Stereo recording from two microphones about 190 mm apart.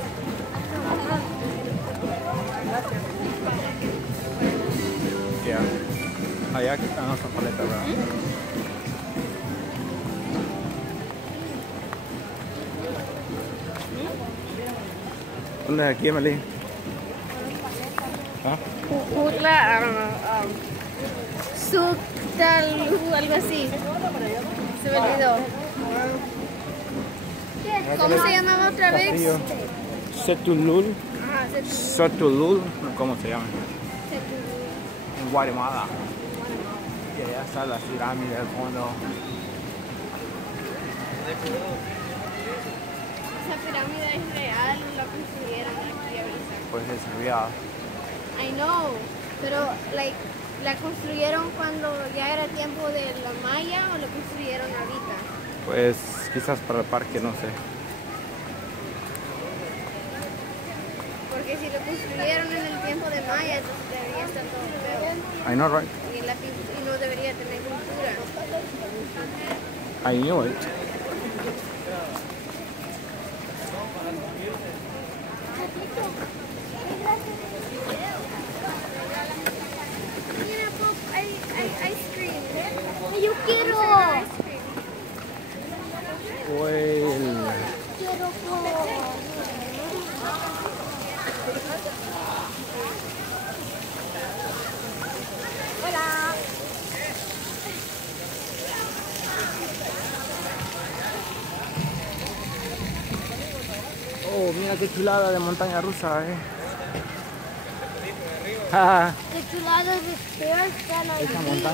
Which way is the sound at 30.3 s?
30° left (ahead or behind).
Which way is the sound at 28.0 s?
55° right (ahead or behind).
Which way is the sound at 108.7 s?
5° left (ahead or behind).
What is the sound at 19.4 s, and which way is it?
Speech, 5° right (ahead or behind).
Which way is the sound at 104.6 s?
25° left (ahead or behind).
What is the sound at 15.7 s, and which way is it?
Speech, 15° left (ahead or behind).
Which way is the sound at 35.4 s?
15° left (ahead or behind).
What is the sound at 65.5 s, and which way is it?
Speech, 20° left (ahead or behind).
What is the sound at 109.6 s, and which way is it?
Speech, 25° left (ahead or behind).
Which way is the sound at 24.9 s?
25° right (ahead or behind).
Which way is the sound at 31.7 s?
15° left (ahead or behind).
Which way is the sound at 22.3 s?
15° right (ahead or behind).